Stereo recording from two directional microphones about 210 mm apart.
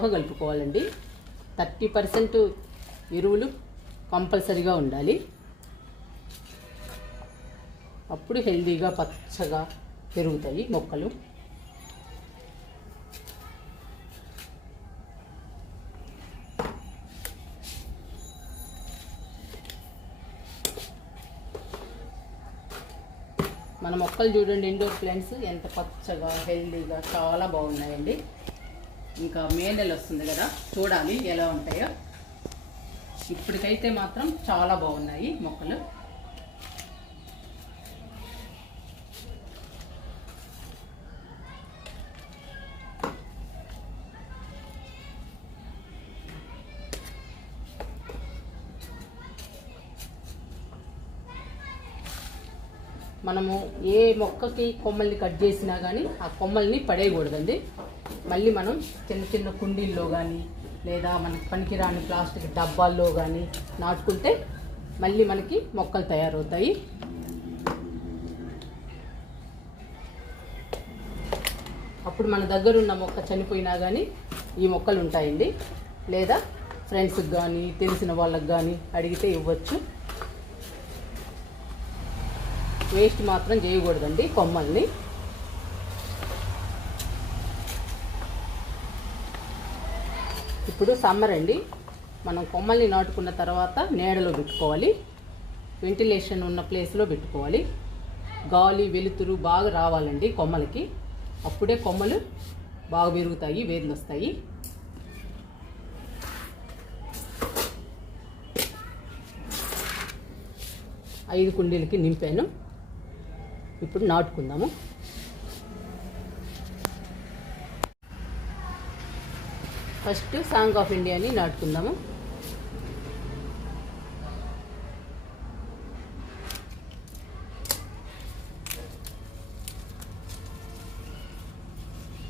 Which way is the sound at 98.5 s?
25° left (ahead or behind).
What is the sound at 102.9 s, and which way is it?
Speech, 20° left (ahead or behind).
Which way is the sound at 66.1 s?
20° left (ahead or behind).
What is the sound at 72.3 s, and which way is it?
Speech, 20° left (ahead or behind).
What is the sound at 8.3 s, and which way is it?
A woman's voice, 25° left (ahead or behind).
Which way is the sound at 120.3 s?
15° left (ahead or behind).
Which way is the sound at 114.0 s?
15° left (ahead or behind).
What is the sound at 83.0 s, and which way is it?
Speech, 15° left (ahead or behind).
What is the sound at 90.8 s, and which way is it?
A woman's voice, 10° left (ahead or behind).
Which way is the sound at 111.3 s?
15° left (ahead or behind).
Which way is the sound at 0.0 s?
20° left (ahead or behind).